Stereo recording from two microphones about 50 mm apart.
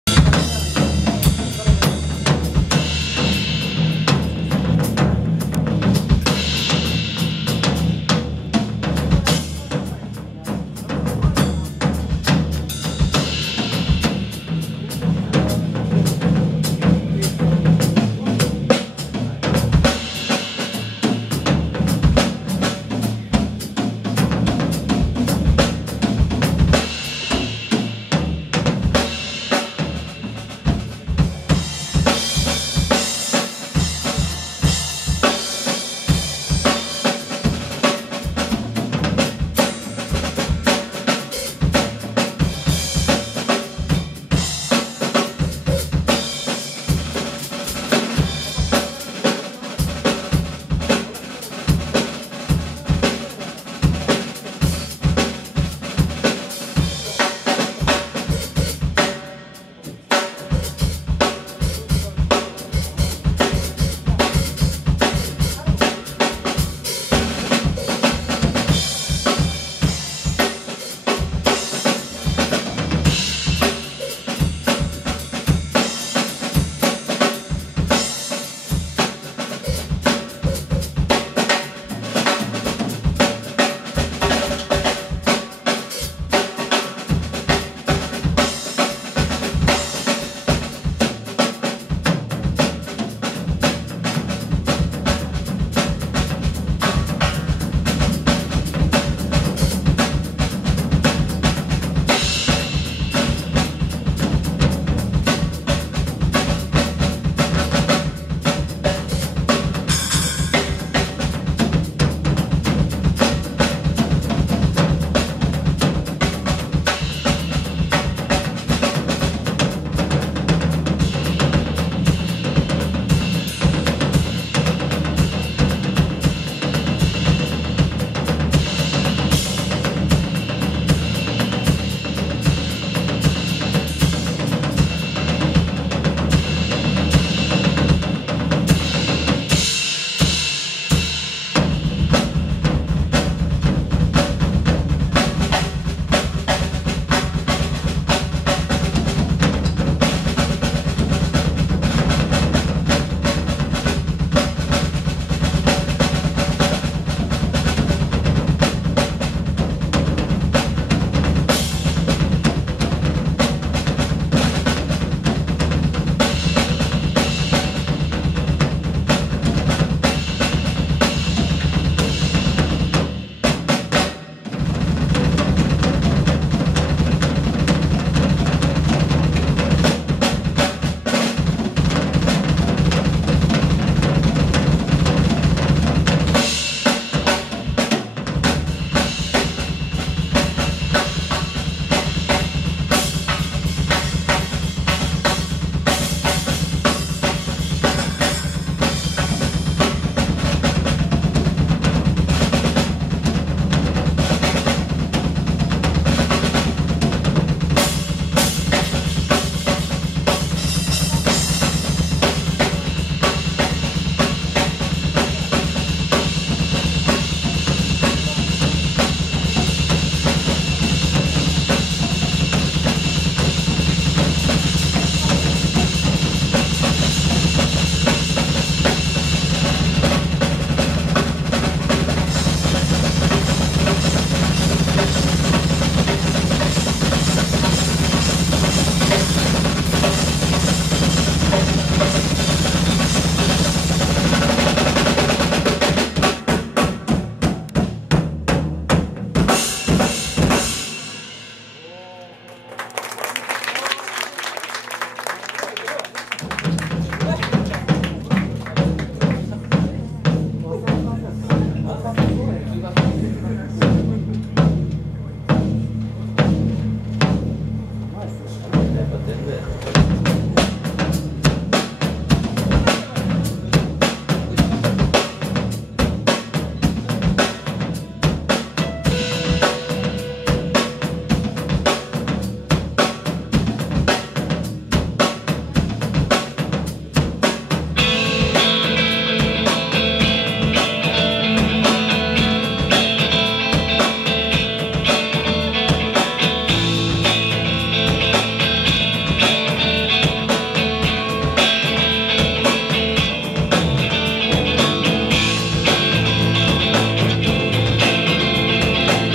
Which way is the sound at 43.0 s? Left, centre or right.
Left.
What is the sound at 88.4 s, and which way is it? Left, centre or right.
Drum, centre.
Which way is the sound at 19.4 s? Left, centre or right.
Left.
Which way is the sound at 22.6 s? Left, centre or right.
Left.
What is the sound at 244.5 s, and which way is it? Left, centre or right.
Percussion, left.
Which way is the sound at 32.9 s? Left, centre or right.
Left.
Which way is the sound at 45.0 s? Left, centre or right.
Left.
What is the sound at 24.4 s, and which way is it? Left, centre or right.
Drum, left.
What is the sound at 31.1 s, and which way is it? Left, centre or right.
Drum kit, centre.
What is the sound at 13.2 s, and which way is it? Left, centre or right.
Drum, centre.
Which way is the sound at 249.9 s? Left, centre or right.
Centre.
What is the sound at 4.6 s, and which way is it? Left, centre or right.
Music, centre.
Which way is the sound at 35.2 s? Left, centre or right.
Left.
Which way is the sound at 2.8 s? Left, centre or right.
Centre.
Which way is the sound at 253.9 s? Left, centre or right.
Left.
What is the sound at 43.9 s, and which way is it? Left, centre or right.
Drum, centre.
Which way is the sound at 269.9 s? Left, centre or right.
Left.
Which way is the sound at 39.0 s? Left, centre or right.
Left.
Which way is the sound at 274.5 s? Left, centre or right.
Left.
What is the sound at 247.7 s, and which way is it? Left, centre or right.
Drum, left.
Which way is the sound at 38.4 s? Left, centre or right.
Centre.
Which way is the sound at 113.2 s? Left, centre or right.
Left.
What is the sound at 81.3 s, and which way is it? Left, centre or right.
Drum, left.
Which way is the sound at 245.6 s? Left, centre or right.
Left.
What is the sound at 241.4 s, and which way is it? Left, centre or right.
Music, left.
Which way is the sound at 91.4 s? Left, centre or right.
Centre.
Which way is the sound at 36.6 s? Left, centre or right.
Left.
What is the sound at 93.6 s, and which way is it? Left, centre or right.
Music, left.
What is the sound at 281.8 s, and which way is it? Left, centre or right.
Drum, left.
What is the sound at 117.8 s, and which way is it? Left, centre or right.
Music, left.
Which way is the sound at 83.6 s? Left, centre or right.
Left.